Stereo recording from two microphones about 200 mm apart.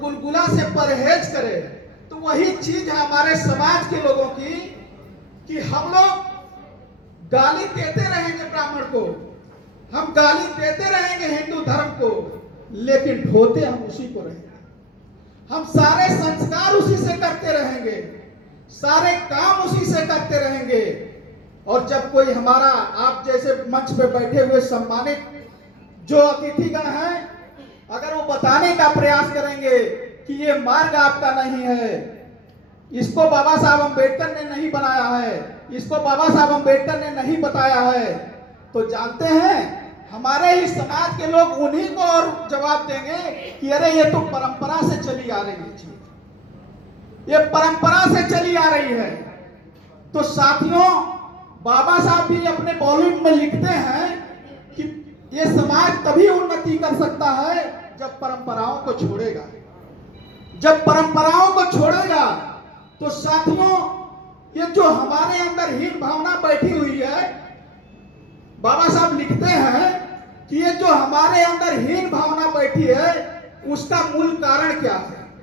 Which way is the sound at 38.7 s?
15° left (ahead or behind).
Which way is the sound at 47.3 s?
Centre (ahead or behind).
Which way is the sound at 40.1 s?
5° left (ahead or behind).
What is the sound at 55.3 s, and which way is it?
A woman's voice, 40° right (ahead or behind).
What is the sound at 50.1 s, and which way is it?
Speech, 20° right (ahead or behind).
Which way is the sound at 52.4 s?
30° right (ahead or behind).